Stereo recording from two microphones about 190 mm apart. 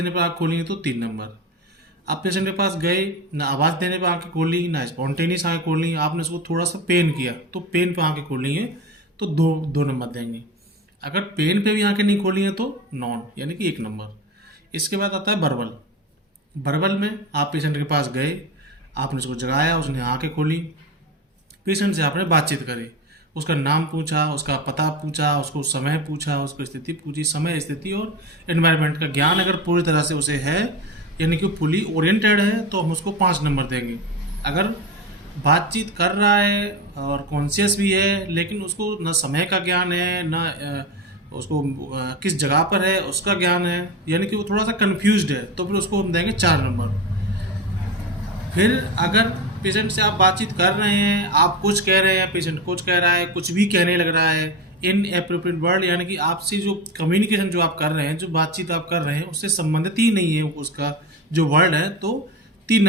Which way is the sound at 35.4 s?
60° right (ahead or behind).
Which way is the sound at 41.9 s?
60° right (ahead or behind).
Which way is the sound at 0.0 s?
60° right (ahead or behind).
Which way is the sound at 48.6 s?
60° right (ahead or behind).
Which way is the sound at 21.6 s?
55° right (ahead or behind).